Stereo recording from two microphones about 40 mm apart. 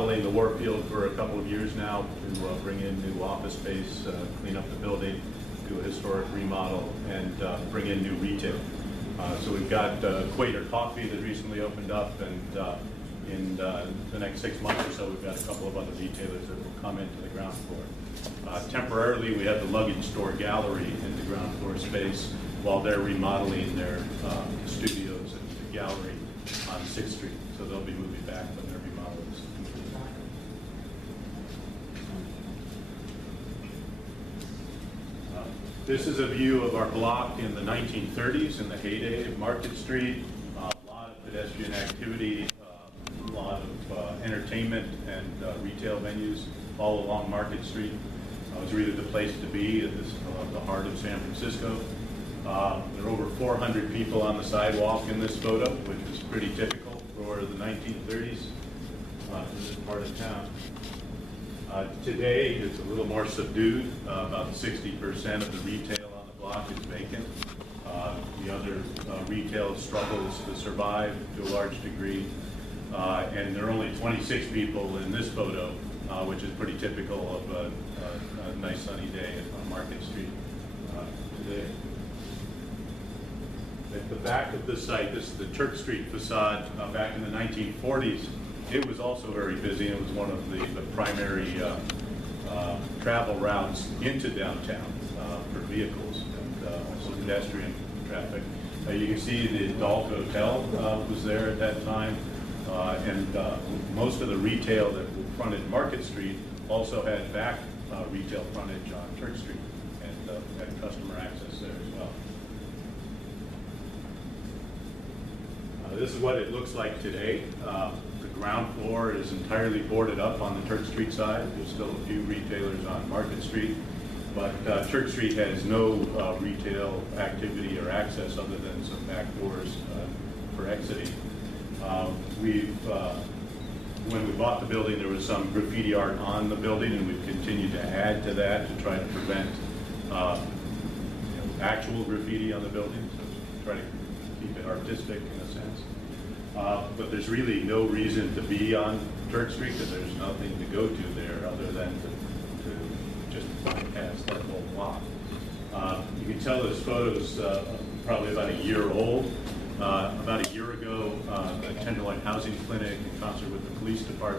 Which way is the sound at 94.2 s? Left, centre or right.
Centre.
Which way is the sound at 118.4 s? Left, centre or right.
Centre.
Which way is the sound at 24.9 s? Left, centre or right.
Centre.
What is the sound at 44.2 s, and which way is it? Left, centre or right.
A man's voice, centre.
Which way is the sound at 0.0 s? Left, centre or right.
Centre.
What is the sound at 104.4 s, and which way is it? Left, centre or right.
A man's voice, right.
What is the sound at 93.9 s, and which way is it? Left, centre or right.
Speech, right.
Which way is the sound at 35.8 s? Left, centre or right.
Centre.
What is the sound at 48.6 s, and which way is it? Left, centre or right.
A man's voice, centre.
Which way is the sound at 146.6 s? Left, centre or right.
Centre.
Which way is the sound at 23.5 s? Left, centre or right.
Centre.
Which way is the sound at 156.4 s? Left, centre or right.
Centre.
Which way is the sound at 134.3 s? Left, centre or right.
Right.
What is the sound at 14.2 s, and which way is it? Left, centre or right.
A man's voice, right.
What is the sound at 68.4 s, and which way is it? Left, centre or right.
A man's voice, centre.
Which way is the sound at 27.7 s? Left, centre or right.
Centre.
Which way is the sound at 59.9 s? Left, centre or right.
Centre.